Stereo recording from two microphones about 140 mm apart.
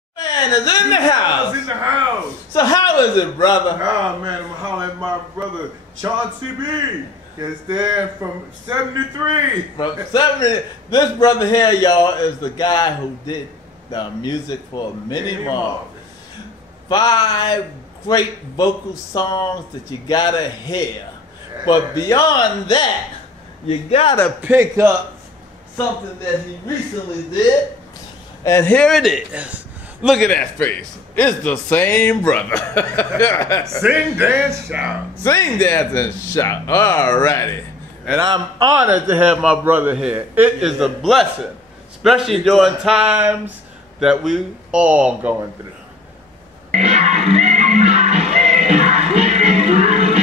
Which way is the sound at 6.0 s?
30° right (ahead or behind).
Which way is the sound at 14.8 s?
30° left (ahead or behind).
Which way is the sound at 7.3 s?
30° right (ahead or behind).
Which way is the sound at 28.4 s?
20° left (ahead or behind).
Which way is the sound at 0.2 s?
30° left (ahead or behind).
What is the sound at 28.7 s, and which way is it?
A man's voice, 5° left (ahead or behind).